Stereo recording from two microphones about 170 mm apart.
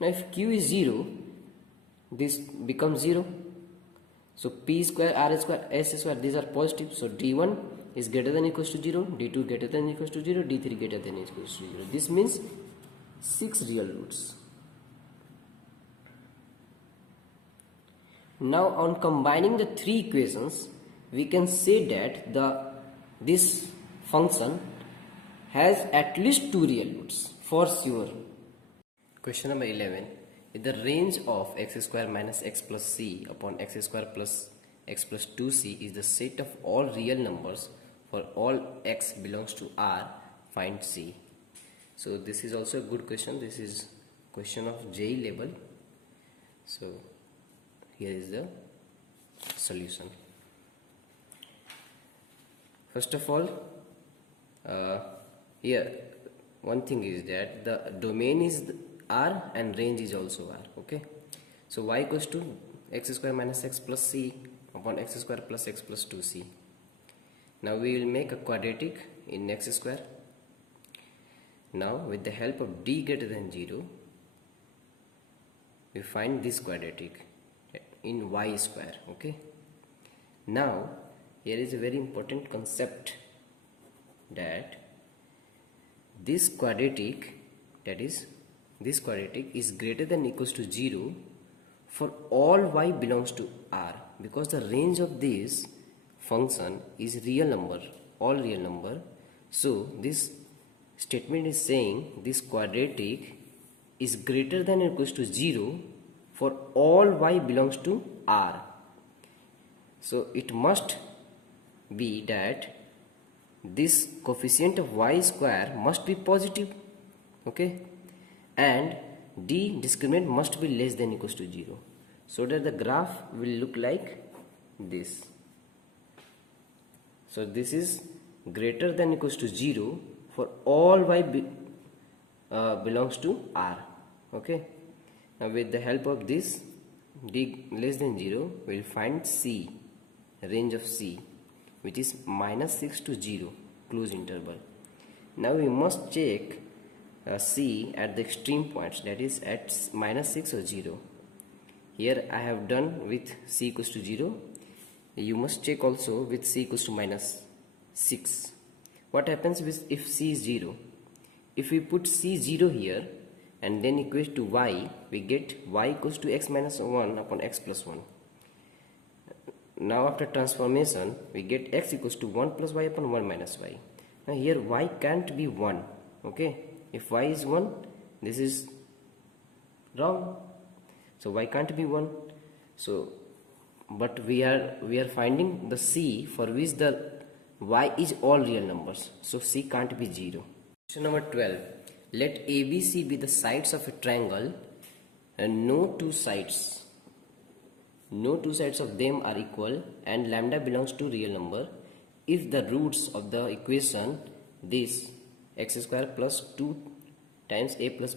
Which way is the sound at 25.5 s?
35° left (ahead or behind).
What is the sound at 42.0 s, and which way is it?
Speech, 65° left (ahead or behind).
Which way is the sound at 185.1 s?
50° left (ahead or behind).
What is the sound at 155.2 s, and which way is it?
Speech, 65° left (ahead or behind).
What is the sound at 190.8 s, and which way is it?
Speech, 65° left (ahead or behind).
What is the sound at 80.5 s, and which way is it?
Speech, 65° left (ahead or behind).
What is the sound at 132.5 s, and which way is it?
A man's voice, 40° left (ahead or behind).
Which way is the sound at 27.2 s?
35° left (ahead or behind).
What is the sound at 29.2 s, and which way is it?
Speech, 60° left (ahead or behind).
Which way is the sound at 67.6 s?
65° left (ahead or behind).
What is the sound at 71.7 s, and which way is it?
Speech, 65° left (ahead or behind).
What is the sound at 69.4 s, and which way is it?
Speech, 65° left (ahead or behind).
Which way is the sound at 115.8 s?
55° left (ahead or behind).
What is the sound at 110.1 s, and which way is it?
A man's voice, 50° left (ahead or behind).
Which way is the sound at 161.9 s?
50° left (ahead or behind).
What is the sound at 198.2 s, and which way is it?
Speech, 35° left (ahead or behind).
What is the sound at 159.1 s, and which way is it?
Speech, 55° left (ahead or behind).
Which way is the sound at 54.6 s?
60° left (ahead or behind).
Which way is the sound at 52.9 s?
60° left (ahead or behind).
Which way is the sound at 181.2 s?
50° left (ahead or behind).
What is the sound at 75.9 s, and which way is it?
Speech, 65° left (ahead or behind).